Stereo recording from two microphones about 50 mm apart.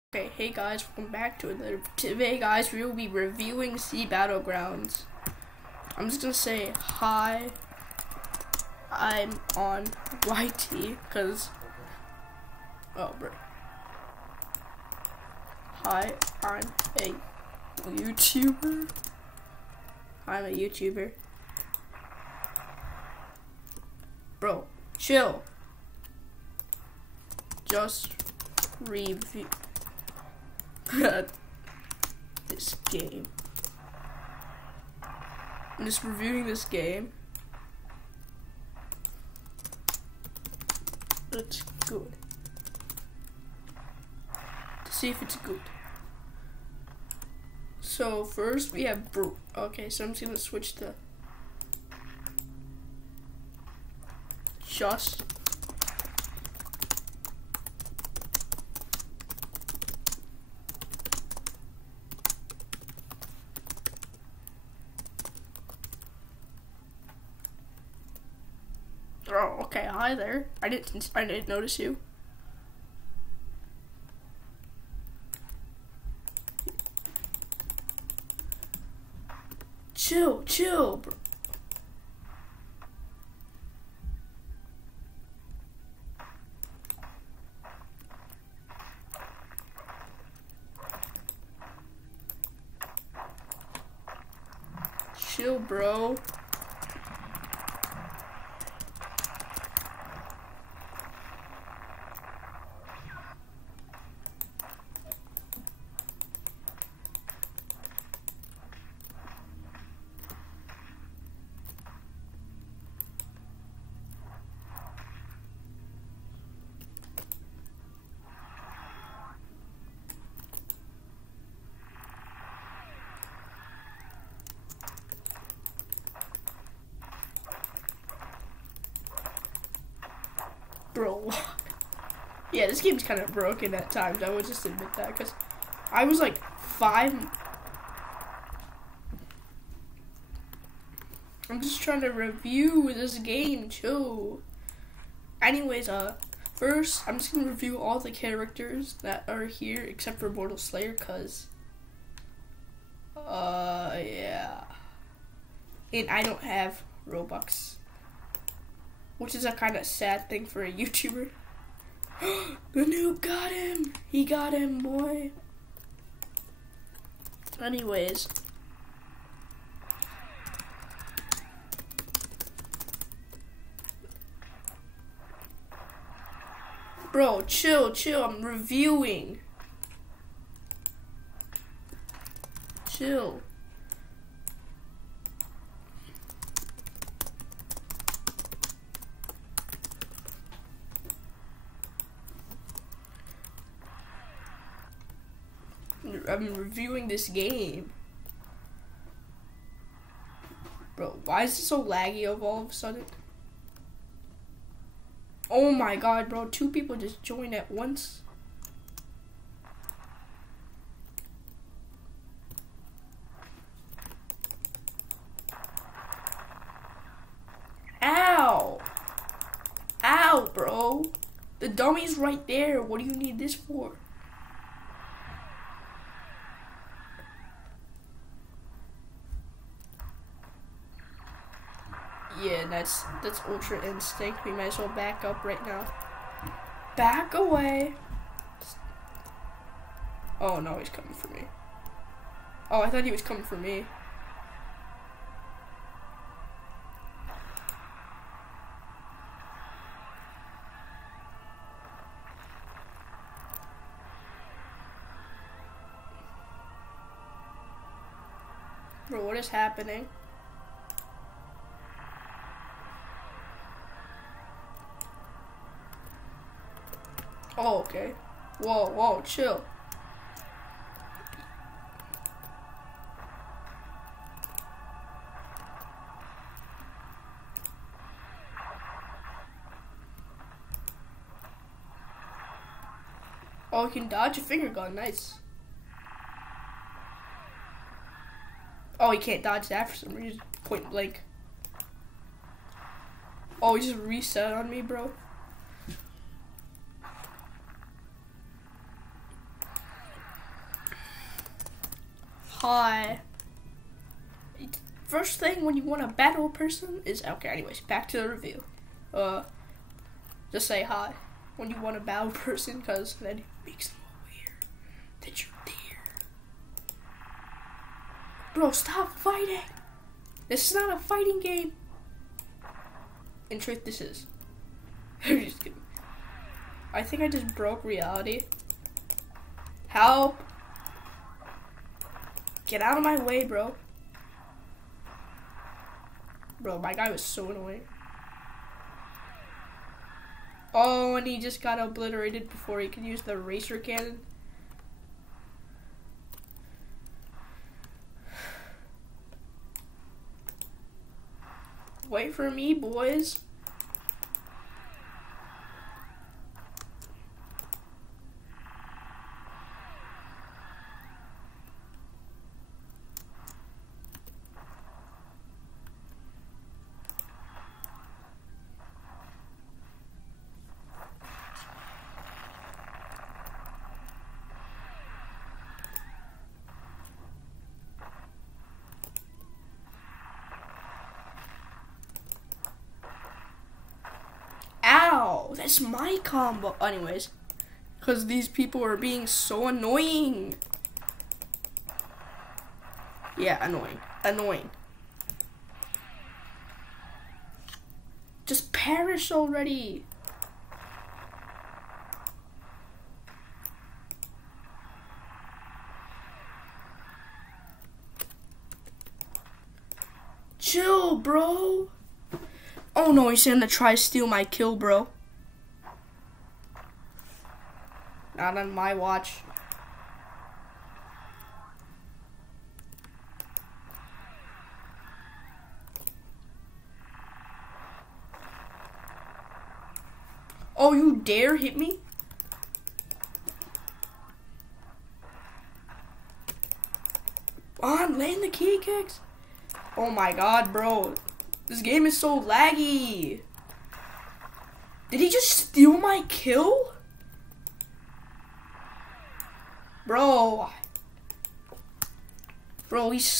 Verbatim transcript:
Okay, hey guys, welcome back to another. Today, guys, we will be reviewing Sea Battlegrounds. I'm just gonna say hi. I'm on Y T because. Oh, bro. Hi, I'm a YouTuber. I'm a YouTuber. Bro, chill. Just review. This game. I'm just reviewing this game. It's good. To see if it's good. So first we have Bro. Okay, so I'm just gonna switch to just. Oh, okay. Hi there. I didn't. I didn't notice you. Chill, chill, bro. Chill, bro. Bro, yeah, this game's kind of broken at times. I would just admit that because I was like five. I'm just trying to review this game too. Anyways, uh, first I'm just gonna review all the characters that are here except for Mortal Slayer, cause, uh, yeah, and I don't have Robux. Which is a kind of sad thing for a YouTuber. The noob got him! He got him, boy. Anyways. Bro, chill, chill. I'm reviewing. Chill. I'm reviewing this game. Bro, why is it so laggy of all of a sudden? Oh my god, bro, two people just joined at once. Ow! Ow, bro. The dummy's right there. What do you need this for? Yeah, that's that's Ultra Instinct. We might as well back up right now. Back away. Oh no, he's coming for me. Oh, I thought he was coming for me. Bro, what is happening? Oh, okay. Whoa, whoa, chill. Oh, you can dodge a finger gun, nice. Oh, you can't dodge that for some reason. Point blank. Oh, he just reset on me, bro. Hi. First thing when you want to battle a person is, okay, anyways, back to the review. Uh, just say hi when you want to battle a person, because then it makes them aware that you're there. Bro, stop fighting. This is not a fighting game. In truth, this is. I'm just kidding. I think I just broke reality. Help. Get out of my way, bro. Bro, my guy was so annoying. Oh, and he just got obliterated before he could use the racer cannon. Wait for me, boys. Ow, that's my combo. Anyways, because these people are being so annoying. Yeah, annoying. Annoying. Just perish already. Chill, bro. Oh no, he's gonna try to steal my kill, bro. Not on my watch. Oh, you dare hit me? On, land the key kicks. Oh my god, bro. This game is so laggy. Did he just steal my kill? Bro. Bro, he's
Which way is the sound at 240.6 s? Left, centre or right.
Centre.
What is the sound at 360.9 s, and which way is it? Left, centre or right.
Emergency vehicle, centre.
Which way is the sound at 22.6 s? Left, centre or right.
Left.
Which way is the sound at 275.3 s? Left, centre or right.
Left.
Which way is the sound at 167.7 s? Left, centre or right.
Left.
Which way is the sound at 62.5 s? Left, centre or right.
Left.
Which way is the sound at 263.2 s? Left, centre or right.
Left.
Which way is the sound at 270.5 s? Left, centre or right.
Right.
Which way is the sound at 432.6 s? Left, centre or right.
Right.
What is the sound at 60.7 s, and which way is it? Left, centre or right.
Computer keyboard, centre.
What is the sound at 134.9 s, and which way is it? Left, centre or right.
Speech, centre.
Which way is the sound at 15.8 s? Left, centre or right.
Centre.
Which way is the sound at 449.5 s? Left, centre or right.
Left.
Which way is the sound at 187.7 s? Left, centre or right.
Centre.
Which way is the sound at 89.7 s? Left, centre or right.
Left.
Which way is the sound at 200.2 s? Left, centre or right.
Centre.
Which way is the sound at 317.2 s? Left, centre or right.
Centre.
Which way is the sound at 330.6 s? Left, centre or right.
Centre.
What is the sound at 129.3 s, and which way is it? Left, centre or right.
Typing, right.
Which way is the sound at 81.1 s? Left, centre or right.
Right.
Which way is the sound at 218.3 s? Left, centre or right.
Centre.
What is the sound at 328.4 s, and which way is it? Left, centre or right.
Typing, right.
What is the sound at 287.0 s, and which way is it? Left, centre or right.
Vehicle, left.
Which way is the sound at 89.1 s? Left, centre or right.
Left.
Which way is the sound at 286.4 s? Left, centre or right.
Centre.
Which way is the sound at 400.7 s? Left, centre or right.
Left.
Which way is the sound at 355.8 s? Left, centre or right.
Left.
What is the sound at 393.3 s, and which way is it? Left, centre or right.
Speech, centre.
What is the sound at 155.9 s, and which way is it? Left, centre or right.
Speech, centre.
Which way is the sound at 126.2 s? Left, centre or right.
Right.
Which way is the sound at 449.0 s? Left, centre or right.
Centre.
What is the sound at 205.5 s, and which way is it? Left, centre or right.
Speech, centre.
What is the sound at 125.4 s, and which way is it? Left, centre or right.
Typing, right.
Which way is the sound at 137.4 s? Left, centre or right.
Left.